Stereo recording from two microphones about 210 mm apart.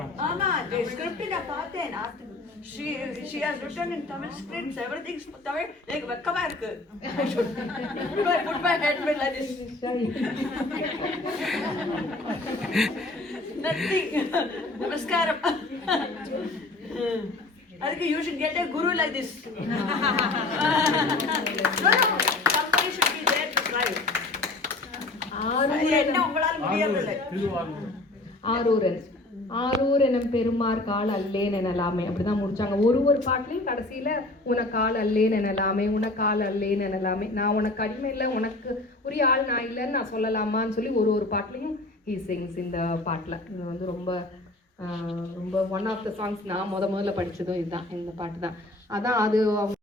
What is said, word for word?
ஆமா, the script நான் பார்த்தேன். She she has written in Tamil scripts. Everything is Tamil. Like வெக்கமா இருக்கு. I put my head like this. Nothing. Namaskaram. I think you should get a guru like this. No, no. Somebody should be there to try. என்ன உங்களால முடியல. ஆரூரன் ஆரூர் எனும் பெருமார் கால் அல்லேன் எனலாமே அப்படிதான் முடிச்சாங்க. ஒரு ஒரு பாட்டுலையும் கடைசியில உனக்கால் அல்லேன் எனலாமே, உனக்கால் அல்லேன் எனலாமே, நான் உனக்கு அடிமை இல்லை, உனக்கு உரிய ஆள் நான் இல்லைன்னு நான் சொல்லலாமான்னு சொல்லி ஒரு ஒரு பாட்டுலையும் ஹீ சிங்ஸ் இந்த பாட்டில். இது வந்து ரொம்ப ரொம்ப ஒன் ஆஃப் த சாங்ஸ் நான் முத முதல்ல படித்ததும் இதுதான், இந்த பாட்டு தான். அதான் அது அவங்க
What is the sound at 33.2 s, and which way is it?
A woman's voice, 40° left (ahead or behind).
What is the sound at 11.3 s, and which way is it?
A woman's voice, centre (ahead or behind).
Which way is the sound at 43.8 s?
25° left (ahead or behind).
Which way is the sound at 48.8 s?
15° right (ahead or behind).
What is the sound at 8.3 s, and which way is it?
A woman's voice, 5° left (ahead or behind).